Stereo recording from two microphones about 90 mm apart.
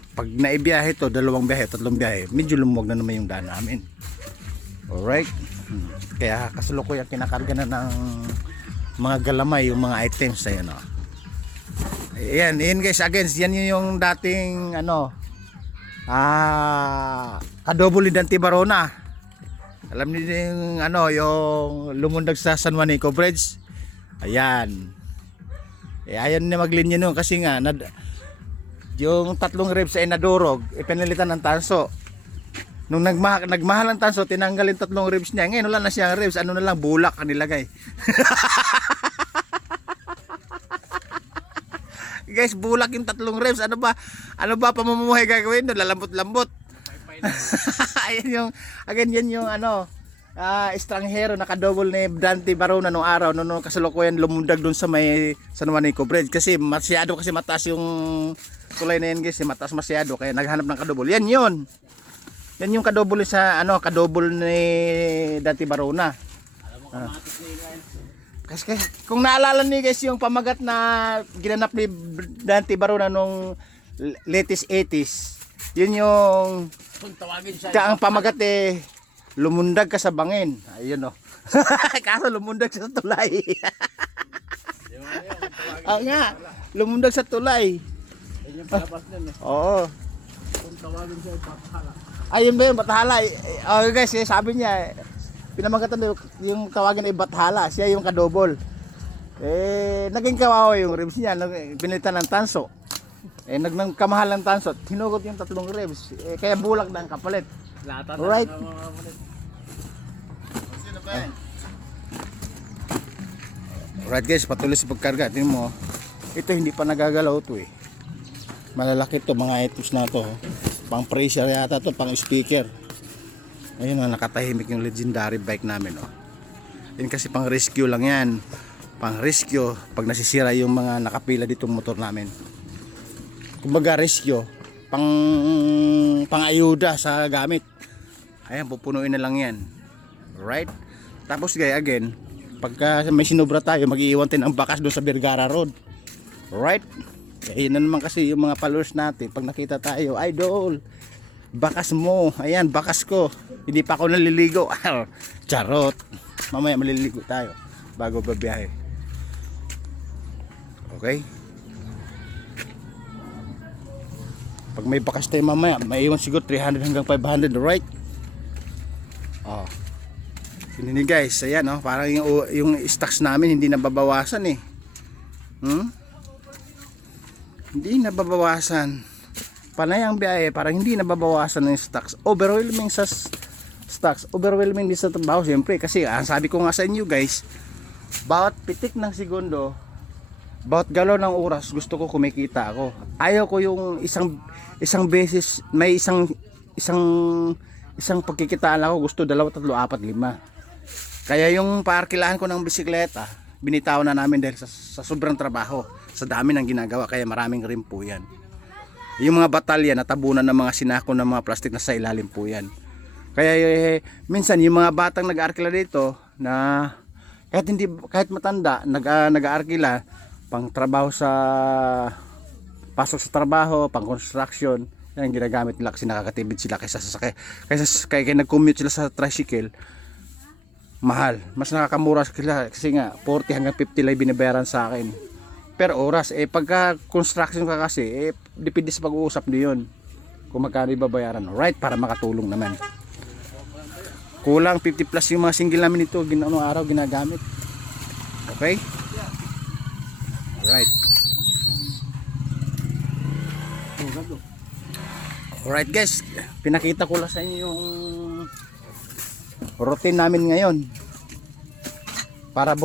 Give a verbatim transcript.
pag naibiyahe to, dalawang biyahe, tatlong biyahe, medyo lumuwag na naman yung daan namin. Alright, kaya kasalukuyan kinakarga na ng mga galamay yung mga items. Ayan o. Ayan, ayan guys, again, yan yung dating ano, ah, Kadoboli ng Tibarona. Alam niyo yung ano, yung lumundag sa San Juanico Bridge. Ayan. Eh, ayaw na maglinya nun kasi nga nad, yung tatlong ribs ay nadurog, ipinalitan ng tanso. Nung nagmahal, nagmahal ang tanso, tinanggal yung tatlong ribs niya. Ngayon wala na siyang ribs, ano na lang, bulak ang nilagay. Guys, bulak yung tatlong ribs. Ano ba? Ano ba pamumuhay gagawin doon? Lalambot-lambot. Ayan yung, again, yan yung ano, Uh, estranghero nakadouble ni Dante Barona nung araw nung, nung kasalukuyan lumundag dun sa may San Juanico Bridge kasi masyado kasi mataas yung tulay na yan guys, mataas masyado kaya naghanap ng kadouble. Yan yun. Yan yung kadouble sa ano, kadouble ni Dante Barona. Uh, kasi, kasi kung naalala niyo guys yung pamagat na ginanap ni Dante Barona nung latest eighties, yun yung ang pamagat eh lumundag ka sa bangin. Ayun o. Kaso lumundag sa tulay. Oo nga. Lumundag sa tulay. Ayun yung palabas nun eh. Oo. Kung tawagin siya yung patahala. Ayun ba yung batahala? Oh guys, sabi niya, pinamagatan yung tawagin ay bathala. Siya yung kadobol. Eh, naging kawawa yung ribs niya. Pinilitan ng tanso. Eh, nagkamahal ng tanso. Hinugot yung tatlong ribs. Eh, kaya bulak na ang kapalit. Alright. Alright guys, patuloy sa pagkarga. Tingnan mo, ito hindi pa nagagalaw to eh. Malalaki to mga items na to. Pang pressure yata to, pang speaker. Ayun o, nakatahimik yung legendary bike namin o. Yan kasi pang rescue lang yan. Pang rescue pag nasisira yung mga nakapila ditong motor namin. Kumbaga rescue pang pang-ayuda sa gamit. Ayan, pupunuin na lang yan. Right? Tapos guys, again, pagka may sinubra tayo, mag-iiwan tayo ng bakas doon sa Vergara Road. Right? Kaya yun na naman kasi yung mga followers natin. Pag nakita tayo, idol, bakas mo. Ayan, bakas ko. Hindi pa ako naliligo. Charot. Mamaya maliligo tayo bago babiyahe. Okay? Pag may bakas tayo mamaya, may iwan siguro three hundred hanggang five hundred, right? Oh. Hindi guys, ayan oh, parang yung, yung stocks namin hindi nababawasan eh. Hmm? Hindi nababawasan. Panay ang biyahe, parang hindi nababawasan ng stocks. Overwhelming sa stocks, overwhelming din sa trabaho siyempre kasi ah, sabi ko nga sa inyo guys, bawat pitik ng segundo, bawat galaw ng oras gusto ko kumikita ako. Ayaw ko yung isang isang beses may isang isang isang pagkikitaan ako, gusto dalawa, tatlo, apat, lima. Kaya yung paarkilahan ko ng bisikleta, binitaw na namin dahil sa, sa sobrang trabaho, sa dami ng ginagawa, kaya maraming rim po yan. Yung mga batalya natabunan ng mga sinako ng mga plastic na sa ilalim po yan. Kaya eh, minsan yung mga batang nag-aarkila dito na kahit hindi kahit matanda nag uh, nag-aarkila pang trabaho sa pasok sa trabaho, pang construction, yan ang ginagamit nila kasi nakakatipid sila kaysa sasakay. Kaysa kaya, kaya nag-commute sila sa tricycle, mahal. Mas nakakamura sila kasi nga forty hanggang fifty lang binabayaran sa akin per oras. Eh pagka construction ka kasi, eh depende sa pag-uusap niyo yun kung magkano ibabayaran, right, para makatulong naman. Kulang fifty plus yung mga single namin ito, ginano araw ginagamit. Okay? Alright. Alright guys, pinakita ko lang sa inyo yung routine namin ngayon para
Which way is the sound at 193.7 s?
30° left (ahead or behind).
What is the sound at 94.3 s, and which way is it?
Speech, 20° left (ahead or behind).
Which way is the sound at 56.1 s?
35° left (ahead or behind).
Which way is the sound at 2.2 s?
45° left (ahead or behind).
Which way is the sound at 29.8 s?
15° left (ahead or behind).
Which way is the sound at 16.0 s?
45° left (ahead or behind).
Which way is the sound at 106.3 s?
20° left (ahead or behind).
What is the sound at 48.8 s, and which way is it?
Speech, 20° left (ahead or behind).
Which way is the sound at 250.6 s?
20° left (ahead or behind).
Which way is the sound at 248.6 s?
15° left (ahead or behind).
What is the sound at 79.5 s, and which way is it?
Speech, 15° left (ahead or behind).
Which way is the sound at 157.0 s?
30° left (ahead or behind).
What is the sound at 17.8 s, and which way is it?
Speech, 35° left (ahead or behind).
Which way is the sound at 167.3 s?
65° left (ahead or behind).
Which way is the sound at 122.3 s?
50° right (ahead or behind).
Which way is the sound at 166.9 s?
90° left.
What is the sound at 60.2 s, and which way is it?
Speech, 20° left (ahead or behind).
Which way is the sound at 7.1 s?
45° left (ahead or behind).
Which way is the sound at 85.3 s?
65° left (ahead or behind).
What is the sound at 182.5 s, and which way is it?
Speech, 25° left (ahead or behind).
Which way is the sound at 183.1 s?
35° left (ahead or behind).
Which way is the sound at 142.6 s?
70° left (ahead or behind).